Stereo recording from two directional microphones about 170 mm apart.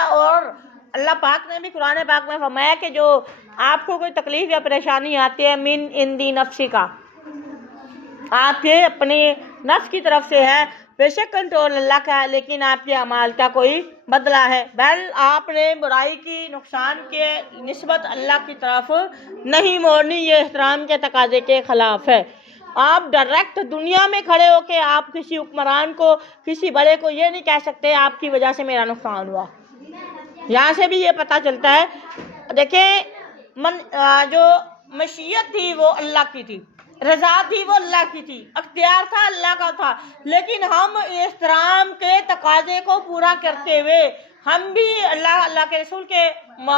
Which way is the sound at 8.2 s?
10° left (ahead or behind).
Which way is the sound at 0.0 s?
25° left (ahead or behind).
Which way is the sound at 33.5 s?
15° left (ahead or behind).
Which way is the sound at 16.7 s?
25° left (ahead or behind).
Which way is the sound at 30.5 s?
Centre (ahead or behind).